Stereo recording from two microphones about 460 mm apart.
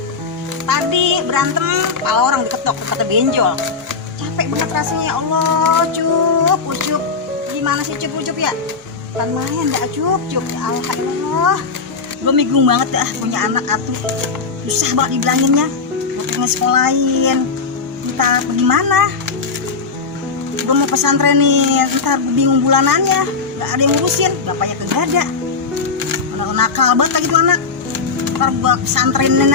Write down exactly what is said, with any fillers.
Tadi berantem, kepala orang diketok, kata benjol. Capek banget rasanya, ya Allah, Cup, Ucup. Gimana sih Cup, Ucup ya? Kan main dah Cup, Cup. Ya Allah, gue bingung banget dah punya anak atuh. Susah banget dibilanginnya. Gue pengen sekolahin. Ntar bagaimana? Gue mau pesantrenin, ntar bingung bulanannya. Gak ada yang ngurusin, bapaknya kegak ada. Nakal banget lagi tuh anak. Ntar gue pesantrenin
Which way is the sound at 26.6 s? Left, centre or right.
Right.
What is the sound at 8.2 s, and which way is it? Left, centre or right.
Speech, right.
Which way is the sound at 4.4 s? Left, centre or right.
Right.